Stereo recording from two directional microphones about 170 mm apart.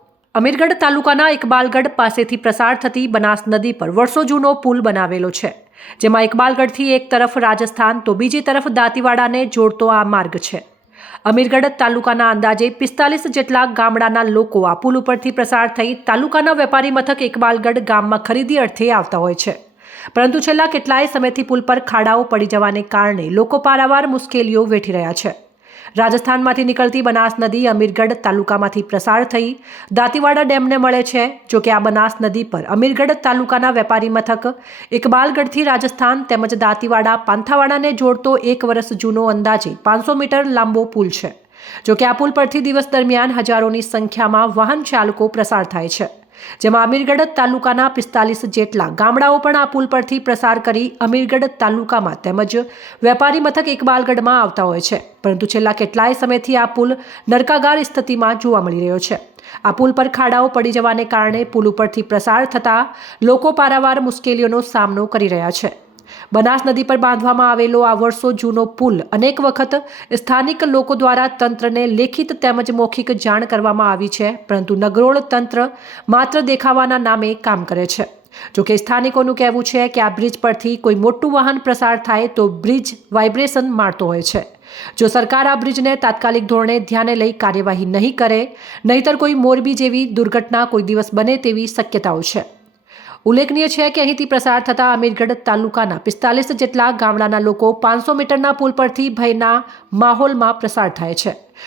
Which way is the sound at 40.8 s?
15° right (ahead or behind).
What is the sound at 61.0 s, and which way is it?
Speech, 20° right (ahead or behind).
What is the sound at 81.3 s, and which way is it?
A woman's voice, 20° right (ahead or behind).